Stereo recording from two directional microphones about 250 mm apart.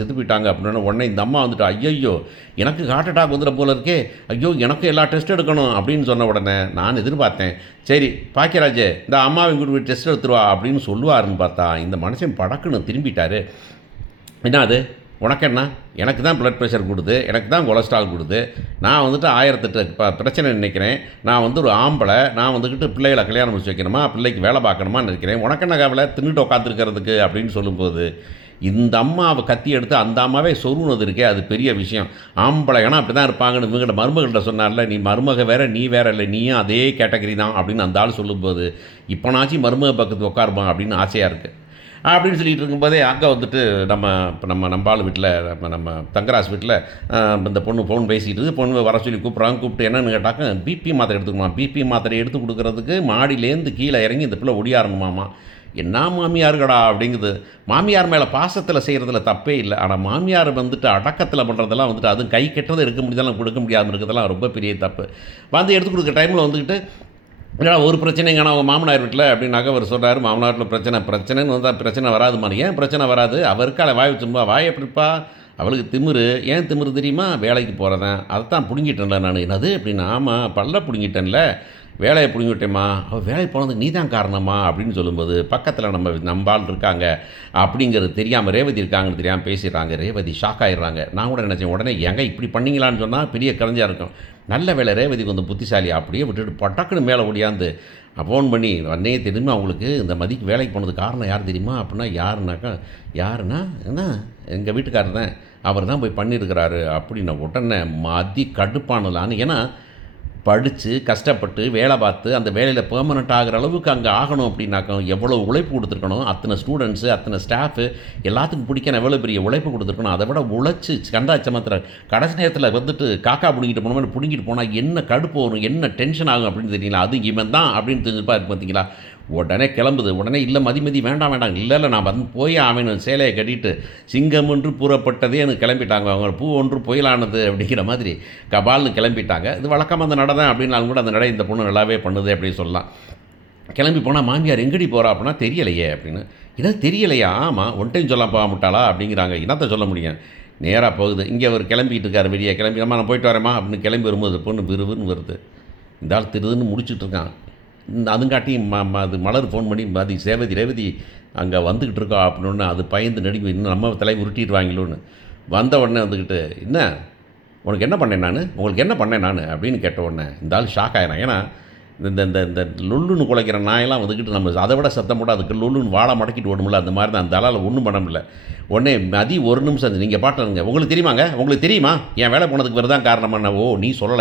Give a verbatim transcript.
செத்து போயிட்டாங்க அப்படின்னா உடனே இந்த அம்மா வந்துட்டு ஐயோ எனக்கு ஹார்ட் அட்டாக் வந்துட போல இருக்கே, ஐயோ எனக்கு எல்லா டெஸ்ட் எடுக்கணும் அப்படின்னு சொன்ன உடனே நான் எதிர்பார்த்தேன், சரி பாக்கியராஜ் இந்த அம்மாவை இங்கிட்டு போய் டெஸ்ட் எடுத்துருவா அப்படின்னு சொல்லுவாருன்னு பார்த்தா இந்த மனுஷன் படக்குன்னு திரும்பிட்டார். என்ன அது உனக்கு என்ன, எனக்கு தான் ப்ளட் ப்ரெஷர் கொடுது, எனக்கு தான் கொலஸ்ட்ரால் கொடுது, நான் வந்துட்டு ஆயிரத்தெட்டு இப்போ பிரச்சனை நினைக்கிறேன், நான் வந்து ஒரு ஆம்பளை, நான் வந்துக்கிட்டு பிள்ளைகளை கல்யாணம் முடிச்சு வைக்கணுமா, பிள்ளைக்கு வேலை பார்க்கணுமா நினைக்கிறேன், உனக்கு என்ன கவலை தின்னுட்டு உட்காந்துருக்கிறதுக்கு அப்படின்னு சொல்லும்போது இந்த அம்மாவை கத்தி எடுத்து அந்த அம்மாவே சொருனது இருக்கே அது பெரிய விஷயம். ஆம்பளைனா அப்படி தான் இருப்பாங்கன்னு இவங்கள்ட்ட மருமகள்கிட்ட சொன்னார்ல, நீ மருமக வேறு நீ வேறு இல்லை, நீயும் அதே கேட்டகரி தான் அப்படின்னு அந்த ஆள் சொல்லும்போது இப்போனாச்சும் மருமக பக்கத்து உட்காருப்பான் அப்படின்னு ஆசையாக இருக்குது அப்படின்னு சொல்லிட்டு இருக்கும்போதே அங்கே வந்துட்டு நம்ம இப்போ நம்ம நம்பாள் வீட்டில் நம்ம நம்ம தங்கராஜ் வீட்டில் இந்த பொண்ணு ஃபோன் பேசிகிட்டு இருக்குது. பொண்ணு வர சொல்லி கூப்பிட்றாங்க. கூப்பிட்டு என்னென்னு கேட்டாக்க பிபி மாத்திரை எடுத்துக்கணுமா, பிபி மாத்திரை எடுத்து கொடுக்குறதுக்கு மாடியிலேருந்து கீழே இறங்கி இந்த பிள்ளை ஒடியாரணுமாமா. என்ன மாமியாருக்கடா அப்படிங்குது. மாமியார் மேலே பாசத்தில் செய்கிறதுல தப்பே இல்லை, ஆனால் மாமியார் வந்துட்டு அடக்கத்தில் பண்ணுறதெல்லாம் வந்துட்டு அதுவும் கை கெட்டதை எடுக்க முடியாதெல்லாம் கொடுக்க முடியாமல் இருக்கிறதெல்லாம் ரொம்ப பெரிய தப்பு. வந்து எடுத்து கொடுக்குற டைமில் வந்துக்கிட்டு ஏன்னா ஒரு பிரச்சனைங்க அவங்க மாமனார் வீட்டில் அப்படின்னாக்க அவர் சொல்கிறார், மாமனார் வீட்டில் பிரச்சனை பிரச்சனைன்னு வந்தால் பிரச்சனை வராது மாதிரி. ஏன் பிரச்சனை வராது, அவருக்கால வாய் வச்சுருப்பா, வாய் எப்படிப்பா, அவளுக்கு திமிரு. ஏன் திமிரு தெரியுமா, வேலைக்கு போகிறதேன் அதைத்தான் பிடுங்கிட்டேன்ல நான். என்னது அப்படின்னா ஆமாம் பல்ல பிடுங்கிட்டேன்ல, வேலையை பிடிங்கி விட்டேம்மா, அவள் வேலைக்கு போனதுக்கு நீ தான் காரணமா அப்படின்னு சொல்லும்போது பக்கத்தில் நம்ம நம்பாள் இருக்காங்க அப்படிங்கிறது தெரியாமல் ரேவதி இருக்காங்கன்னு தெரியாமல் பேசிடுறாங்க. ரேவதி ஷாக் ஆகிடுறாங்க. நான் கூட நினச்சேன் உடனே எங்கே இப்படி பண்ணிங்களான்னு சொன்னால் பெரிய கலைஞ்சாக இருக்கும். நல்ல வேலை ரேவதி கொஞ்சம் புத்திசாலி, அப்படியே விட்டுட்டு பட்டக்குன்னு மேலே ஓடியாந்து ஃபோன் பண்ணி அன்னையே தெரியுமா அவங்களுக்கு இந்த மதிக்கு வேலைக்கு போனது காரணம் யார் தெரியுமா அப்படின்னா யாருனாக்கா யாருன்னா என்ன எங்கள் வீட்டுக்காரர் தான், அவர் தான் போய் பண்ணியிருக்கிறாரு அப்படின்ன உடனே மதி கடுப்பானலான்னு. ஏன்னா படித்து கஷ்டப்பட்டு வேலை பார்த்து அந்த வேலையில் பெர்மனெண்ட் ஆகிற அளவுக்கு அங்கே ஆகணும் அப்படின்னாக்கா எவ்வளோ உழைப்பு கொடுத்துருக்கணும், அத்தனை ஸ்டூடெண்ட்ஸு அத்தனை ஸ்டாஃபு எல்லாத்துக்கும் பிடிக்கணும், எவ்வளோ பெரிய உழைப்பு கொடுத்துருக்கணும். அதை விட உழைச்சி கண்டாச்ச மாத்திரம் கடைசி நேரத்தில் வந்துட்டு காக்கா பிடிங்கிட்டு போன மாதிரி பிடிங்கிட்டு போனால் என்ன கடுப்பு வரும், என்ன டென்ஷன் ஆகும் அப்படின்னு தெரியல. அது இவன் தான் அப்படின்னு தெரிஞ்சுப்பா இருக்கு பார்த்தீங்களா. உடனே கிளம்புது. உடனே இல்லை மதிமதி வேண்டாம் வேண்டாம் இல்லை இல்லை நான் வந்து போய் அவன் சேலையை கட்டிட்டு சிங்கம் ஒன்று பூரப்பட்டதே எனக்கு கிளம்பிட்டாங்க. அவங்க பூ ஒன்று புயலானது அப்படிங்கிற மாதிரி கபால்னு கிளம்பிட்டாங்க. இது வழக்கமாக அந்த நடை தான் அப்படின்னாலும் கூட அந்த நடை இந்த பொண்ணு நல்லாவே பண்ணுது அப்படின்னு சொல்லலாம். கிளம்பி போனால் மாமியார் எங்கடி போகிறா அப்படின்னா தெரியலையே அப்படின்னு. இதை தெரியலையா, ஆமாம் ஒன் டைம் சொல்ல போக மாட்டாளா அப்படிங்கிறாங்க. என்னத்தை சொல்ல முடியும், நேராக போகுது. இங்கே அவர் கிளம்பிக்கிட்டு இருக்கார் வெளியே. கிளம்பி அம்மா நான் போயிட்டு வரேம்மா அப்படின்னு கிளம்பி வரும்போது பொண்ணு விறுவிறுன்னு வருது. இந்த ஆள் திருதுன்னு முடிச்சுட்டு இருக்கான். அதுங்காட்டியும் ம அது மலர் ஃபோன் பண்ணி அது சேவதி ரேவதி அங்கே வந்துக்கிட்டு இருக்கா அப்படின்னு அது பயந்து நடுங்கி இன்னும் நம்ம தலை உருட்டிடுவாங்களோன்னு வந்த உடனே வந்துக்கிட்டு என்ன உனக்கு என்ன பண்ணேன் நான், உங்களுக்கு என்ன பண்ணேன் நான் அப்படின்னு கேட்ட உடனே இந்த ஆள் ஷாக் ஆகிறான். ஏன்னா இந்த இந்த இந்த லொல்லுன்னு குலைக்கிற நாயெல்லாம் வந்துக்கிட்டு நம்ம அதை விட சத்தம் போட்டு அதுக்கு லொல்லுன்னு வாழை மடக்கிட்டு ஓடுமில்ல, அந்த மாதிரி தான் அந்த ஆளால் ஒன்றும் பண்ண முடியல. உடனே மதி ஒரு நிமிஷம் நீங்கள் பாட்டுங்க உங்களுக்கு தெரியுமாங்க, உங்களுக்கு தெரியுமா என் வேலை போனதுக்கு வேறு தான் காரணமான. ஓ நீ சொல்லலை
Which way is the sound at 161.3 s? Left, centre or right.
Centre.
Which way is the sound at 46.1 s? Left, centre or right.
Right.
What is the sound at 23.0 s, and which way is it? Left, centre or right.
A man's voice, right.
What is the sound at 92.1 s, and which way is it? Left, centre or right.
Speech, right.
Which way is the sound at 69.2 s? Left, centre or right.
Right.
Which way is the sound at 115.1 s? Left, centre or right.
Centre.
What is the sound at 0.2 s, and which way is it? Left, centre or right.
A man's voice, centre.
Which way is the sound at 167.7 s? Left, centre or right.
Centre.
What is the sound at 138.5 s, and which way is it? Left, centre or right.
Speech, right.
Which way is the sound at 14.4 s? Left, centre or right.
Right.